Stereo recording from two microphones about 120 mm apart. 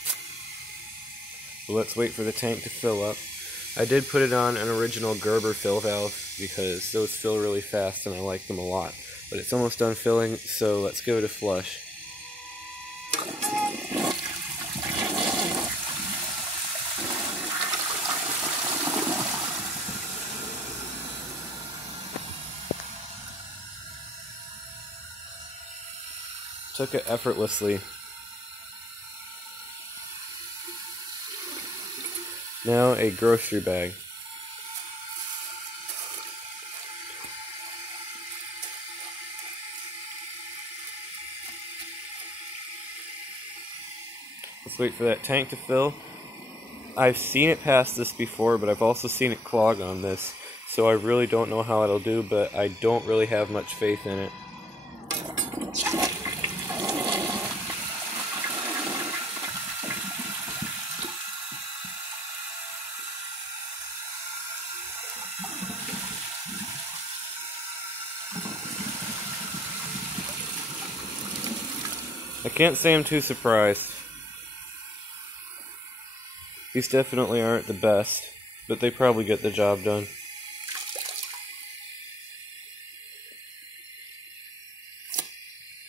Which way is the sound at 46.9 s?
20° right (ahead or behind).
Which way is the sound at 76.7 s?
25° right (ahead or behind).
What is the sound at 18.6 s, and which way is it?
Water, 30° right (ahead or behind).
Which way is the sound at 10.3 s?
10° left (ahead or behind).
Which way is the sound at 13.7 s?
15° right (ahead or behind).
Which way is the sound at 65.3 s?
10° right (ahead or behind).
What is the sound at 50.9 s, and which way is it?
Speech, 15° right (ahead or behind).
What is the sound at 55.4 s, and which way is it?
Toilet flush, 30° right (ahead or behind).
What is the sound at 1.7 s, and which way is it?
Speech, 10° right (ahead or behind).